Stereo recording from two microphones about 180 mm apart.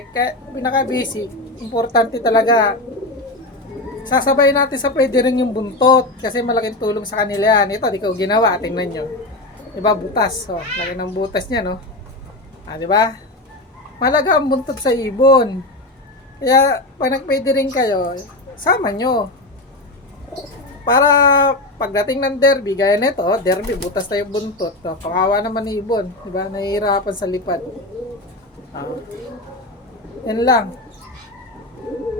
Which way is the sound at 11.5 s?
25° left (ahead or behind).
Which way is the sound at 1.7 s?
25° left (ahead or behind).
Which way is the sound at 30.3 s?
20° left (ahead or behind).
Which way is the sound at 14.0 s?
25° left (ahead or behind).